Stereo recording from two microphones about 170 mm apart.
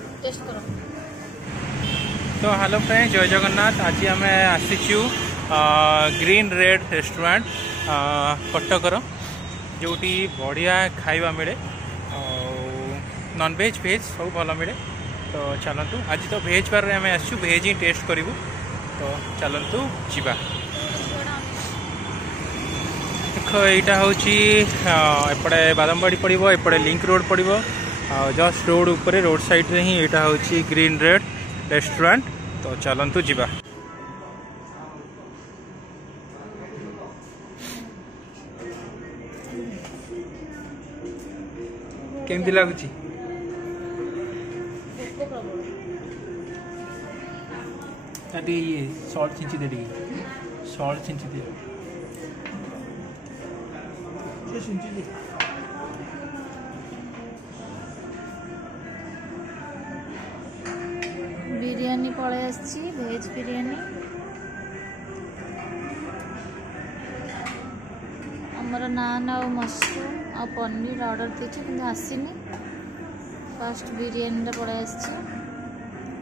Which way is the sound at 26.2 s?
25° left (ahead or behind).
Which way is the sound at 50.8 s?
10° right (ahead or behind).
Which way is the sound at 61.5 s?
20° right (ahead or behind).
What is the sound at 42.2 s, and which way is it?
A man's voice, 10° left (ahead or behind).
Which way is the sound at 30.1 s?
15° left (ahead or behind).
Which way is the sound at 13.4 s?
5° left (ahead or behind).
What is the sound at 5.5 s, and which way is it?
Speech, 5° left (ahead or behind).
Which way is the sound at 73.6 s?
20° right (ahead or behind).